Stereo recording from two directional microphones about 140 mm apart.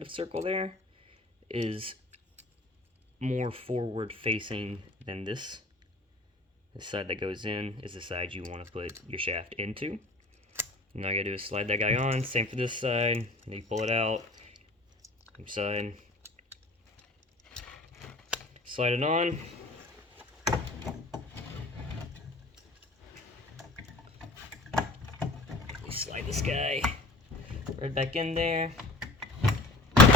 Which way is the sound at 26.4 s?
55° right (ahead or behind).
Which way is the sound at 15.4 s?
70° right (ahead or behind).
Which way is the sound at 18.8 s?
50° right (ahead or behind).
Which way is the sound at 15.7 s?
50° right (ahead or behind).